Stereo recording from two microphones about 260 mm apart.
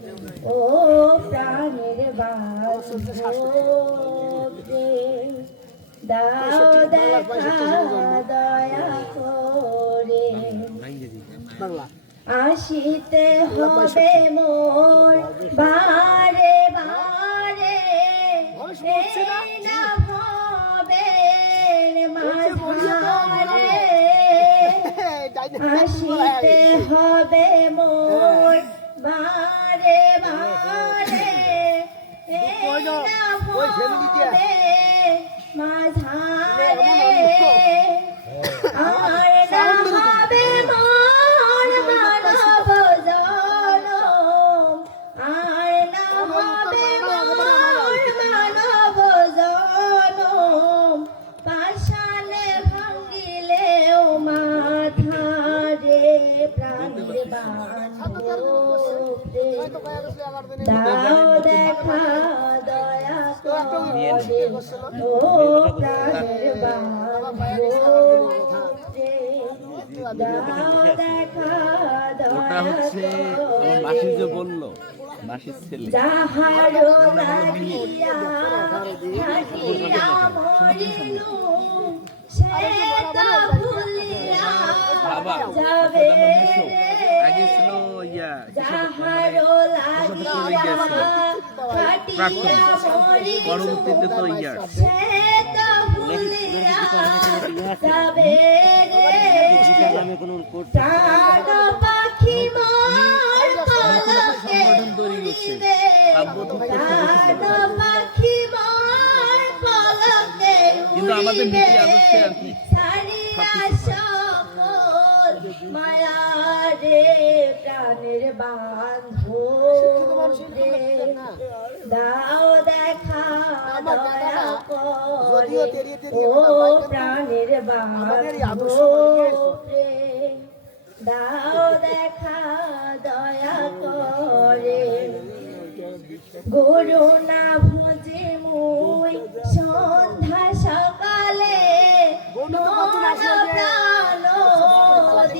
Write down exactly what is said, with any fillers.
ও প্রাণের বাসভোগে দাও দেখা দয়া করে আসিতে হবে মোর বারে বারে এই না ভবের মাঝারে আসিতে হবে মোর বারে বারে এই না ভবের মাঝারে আর না হবে মোর মানব জনম আর না হবে মোর মানব জনম পাষাণে ভাঙিলেও মাথা রে প্রাণের বান্ধবে দাও দেখা দয়া করে ও প্রাণের বান্ধবে পরবর্তীতে তো ইয়ার পাখি কিন্তু আমাদের নীতি আদর্শে আর কি মায়া রে প্রাণের বান্ধবে দাও দেখা দয়া করে ও প্রাণের বান্ধবে দাও দেখা দয়া করে গুরু না ভুজি মুই সন্ধ্যা সকালে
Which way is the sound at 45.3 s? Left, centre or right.
Right.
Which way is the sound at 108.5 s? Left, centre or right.
Right.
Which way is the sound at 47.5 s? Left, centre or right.
Right.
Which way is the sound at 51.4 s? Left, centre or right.
Right.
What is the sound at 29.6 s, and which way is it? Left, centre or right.
Music, right.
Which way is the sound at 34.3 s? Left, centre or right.
Right.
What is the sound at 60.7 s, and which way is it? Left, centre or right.
Music, right.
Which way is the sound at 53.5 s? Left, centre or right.
Right.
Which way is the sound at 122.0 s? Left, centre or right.
Right.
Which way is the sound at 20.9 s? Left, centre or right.
Right.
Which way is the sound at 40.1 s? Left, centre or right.
Right.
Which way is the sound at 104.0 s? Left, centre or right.
Right.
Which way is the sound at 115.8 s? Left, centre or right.
Right.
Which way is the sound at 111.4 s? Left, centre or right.
Right.